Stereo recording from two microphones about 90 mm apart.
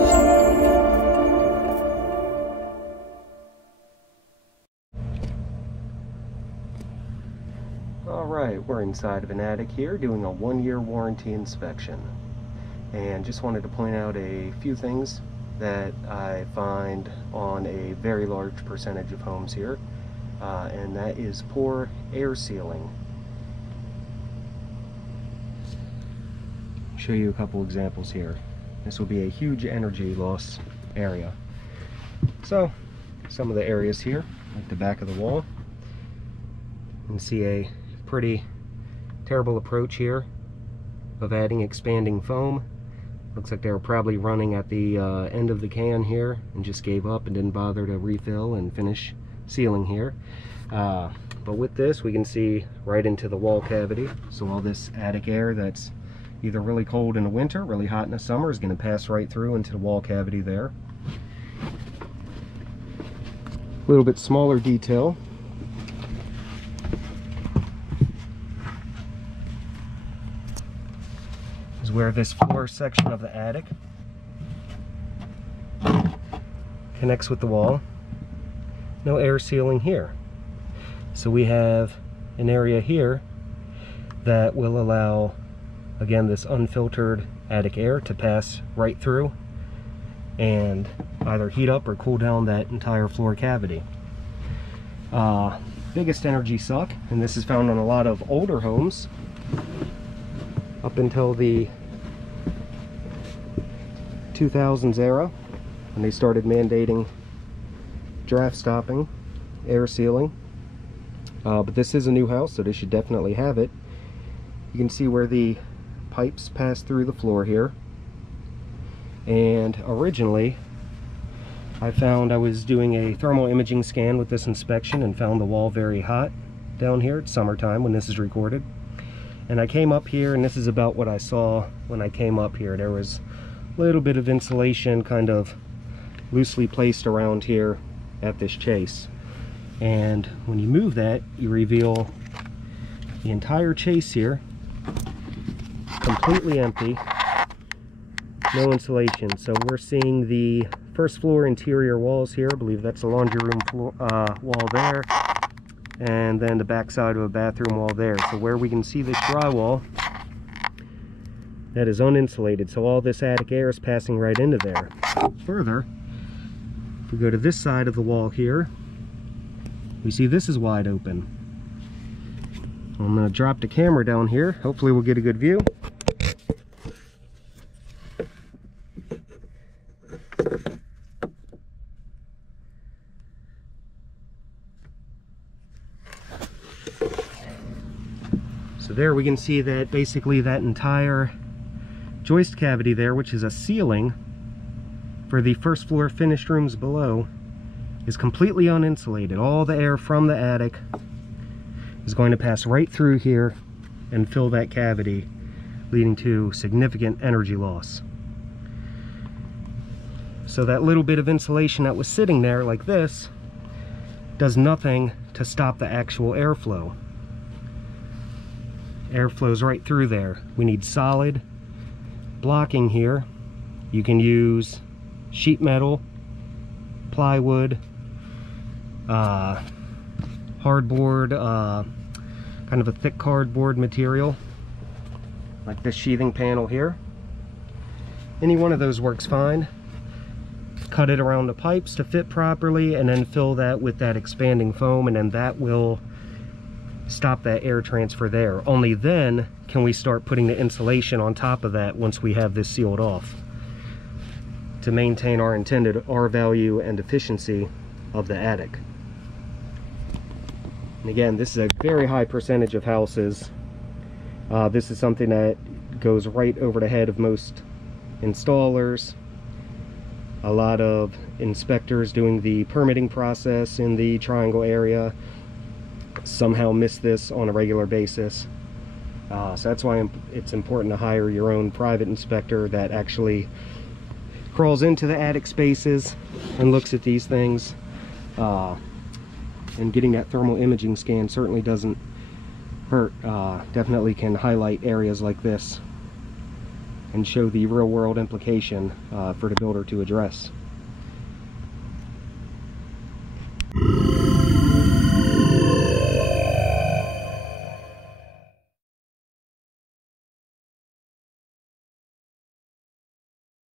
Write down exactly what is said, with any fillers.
Alright, we're inside of an attic here doing a one-year warranty inspection. And just wanted to point out a few things that I find on a very large percentage of homes here. Uh, and that is poor air sealing. Show you a couple examples here. This will be a huge energy loss area. So, some of the areas here, like the back of the wall, you can see a pretty terrible approach here of adding expanding foam. Looks like they were probably running at the uh, end of the can here and just gave up and didn't bother to refill and finish sealing here. Uh, but with this, we can see right into the wall cavity. So all this attic air that's either really cold in the winter, really hot in the summer, is going to pass right through into the wall cavity there. A little bit smaller detail. Is where this floor section of the attic connects with the wall. No air sealing here. So we have an area here that will allow, again, this unfiltered attic air to pass right through and either heat up or cool down that entire floor cavity. Uh, biggest energy suck, and this is found on a lot of older homes, up until the two thousands era, when they started mandating draft stopping, air sealing. Uh, but this is a new house, so they should definitely have it. You can see where the pipes pass through the floor here. And originally, I found I was doing a thermal imaging scan with this inspection and found the wall very hot down here. It's summertime when this is recorded. And I came up here, and this is about what I saw when I came up here. There was a little bit of insulation kind of loosely placed around here at this chase. And when you move that, you reveal the entire chase here, completely empty, no insulation. So we're seeing the first floor interior walls here. I believe that's a laundry room floor, uh, wall there. And then the back side of a bathroom wall there. So where we can see this drywall that is uninsulated, so all this attic air is passing right into there. Further, if we go to this side of the wall here, we see this is wide open. I'm going to drop the camera down here. Hopefully we'll get a good view. So there we can see that basically that entire joist cavity there, which is a ceiling for the first floor finished rooms below, is completely uninsulated. All the air from the attic is going to pass right through here and fill that cavity, leading to significant energy loss. So that little bit of insulation that was sitting there like this does nothing to stop the actual airflow. Air flows right through there. We need solid blocking here. You can use sheet metal, plywood, uh, hardboard, uh, kind of a thick cardboard material, like this sheathing panel here. Any one of those works fine. Cut it around the pipes to fit properly, and then fill that with that expanding foam, and then that will stop that air transfer there. Only then can we start putting the insulation on top of that once we have this sealed off, to maintain our intended R value and efficiency of the attic. And again, this is a very high percentage of houses. Uh, this is something that goes right over the head of most installers. A lot of inspectors doing the permitting process in the Triangle area somehow miss this on a regular basis. Uh, so that's why it's important to hire your own private inspector that actually crawls into the attic spaces and looks at these things. Uh, and getting that thermal imaging scan certainly doesn't hurt. Uh, definitely can highlight areas like this and show the real world implication uh, for the builder to address.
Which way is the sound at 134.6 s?
25° right (ahead or behind).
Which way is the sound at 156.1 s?
25° right (ahead or behind).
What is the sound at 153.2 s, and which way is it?
Speech, centre (ahead or behind).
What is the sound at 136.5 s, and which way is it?
Speech, 25° right (ahead or behind).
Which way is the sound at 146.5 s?
25° right (ahead or behind).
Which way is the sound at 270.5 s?
25° right (ahead or behind).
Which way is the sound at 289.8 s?
30° right (ahead or behind).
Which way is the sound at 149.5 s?
25° right (ahead or behind).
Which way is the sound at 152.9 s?
10° right (ahead or behind).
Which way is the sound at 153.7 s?
15° right (ahead or behind).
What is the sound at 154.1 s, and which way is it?
Speech, centre (ahead or behind).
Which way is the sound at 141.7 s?
5° right (ahead or behind).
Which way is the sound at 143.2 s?
20° right (ahead or behind).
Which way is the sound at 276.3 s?
25° right (ahead or behind).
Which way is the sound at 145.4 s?
10° right (ahead or behind).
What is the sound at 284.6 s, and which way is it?
Speech, 30° right (ahead or behind).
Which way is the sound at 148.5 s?
Centre (ahead or behind).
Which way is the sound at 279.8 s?
30° right (ahead or behind).